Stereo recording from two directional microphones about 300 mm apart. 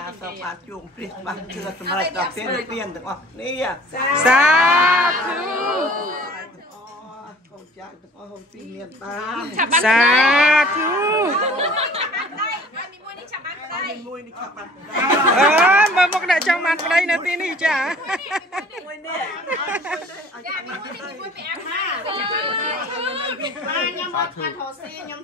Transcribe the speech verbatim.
สภาพจุ่มปริศบังเกิดสมัยกับเปลี่ยนเปลี่ยนแต่ว่านี่อ่ะสาธุของใจแต่ว่าของปีเมียนตาสาธุมีมวยนี่ฉับบังได้มีมวยนี่ฉับบังได้เออมาบอกได้จังมันได้นาทีนี่จ้ะมวยเนี่ยมีมวยนี่มวยไปอาบน้ำมายังมาทอดซี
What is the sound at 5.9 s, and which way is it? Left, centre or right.
Speech, right.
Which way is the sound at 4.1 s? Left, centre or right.
Centre.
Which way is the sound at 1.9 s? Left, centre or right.
Right.